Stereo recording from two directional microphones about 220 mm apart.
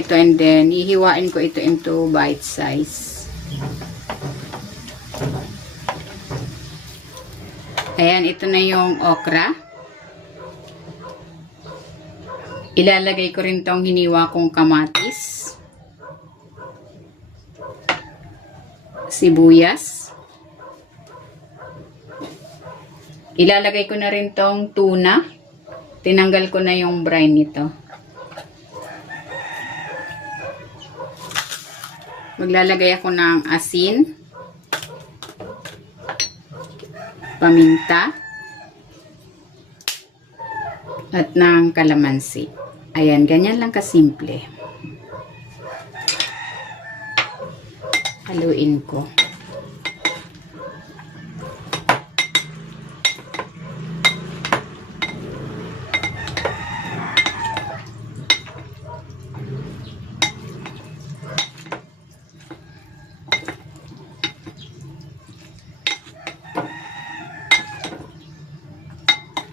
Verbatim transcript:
ito, and then hihiwain ko ito into bite size. Ayan, ito na yung okra. Ilalagay ko rin tong hiniwa kong kamatis, sibuyas. Ilalagay ko na rin tong tuna. Tinanggal ko na yung brine nito. Maglalagay ako ng asin, paminta, at ng kalamansi. Ayan, ganyan lang kasimple. Haluin ko.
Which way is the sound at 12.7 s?
40° left (ahead or behind).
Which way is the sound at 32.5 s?
50° left (ahead or behind).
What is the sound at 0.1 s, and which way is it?
Speech, 55° left (ahead or behind).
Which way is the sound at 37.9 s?
50° left (ahead or behind).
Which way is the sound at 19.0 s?
50° left (ahead or behind).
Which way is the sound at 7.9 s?
50° left (ahead or behind).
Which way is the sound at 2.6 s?
55° left (ahead or behind).